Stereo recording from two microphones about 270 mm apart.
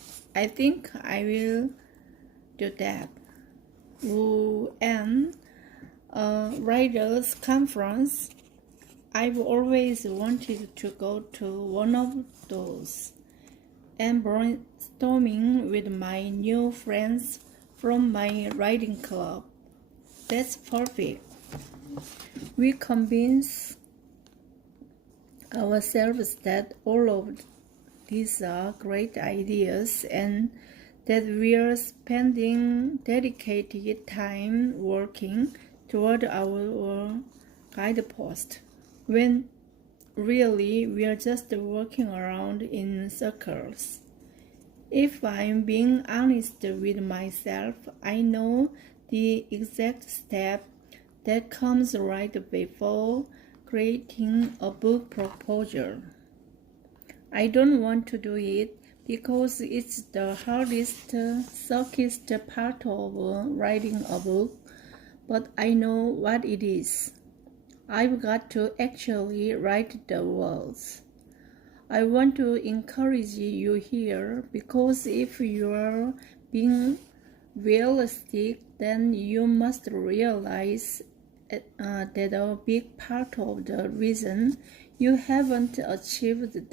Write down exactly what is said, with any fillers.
I think I will do that. W N uh, Writers Conference. I've always wanted to go to one of those, and brainstorming with my new friends from my writing club. That's perfect. We convince ourselves that all of these are great ideas and that we are spending dedicated time working toward our guidepost, when really we are just working around in circles. If I'm being honest with myself, I know the exact step that comes right before creating a book proposal. I don't want to do it because it's the hardest, suckiest part of writing a book, but I know what it is. I've got to actually write the words. I want to encourage you here because if you're being realistic, then you must realize uh, that a big part of the reason you haven't achieved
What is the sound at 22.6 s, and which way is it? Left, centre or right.
Speech, right.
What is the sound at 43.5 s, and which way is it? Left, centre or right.
A woman's voice, right.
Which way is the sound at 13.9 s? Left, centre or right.
Right.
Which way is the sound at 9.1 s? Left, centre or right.
Right.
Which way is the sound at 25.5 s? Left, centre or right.
Right.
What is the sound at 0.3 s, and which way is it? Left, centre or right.
A woman's voice, right.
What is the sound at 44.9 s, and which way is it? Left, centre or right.
A woman's voice, right.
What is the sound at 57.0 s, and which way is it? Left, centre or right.
A woman's voice, right.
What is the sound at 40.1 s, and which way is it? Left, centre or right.
Speech, right.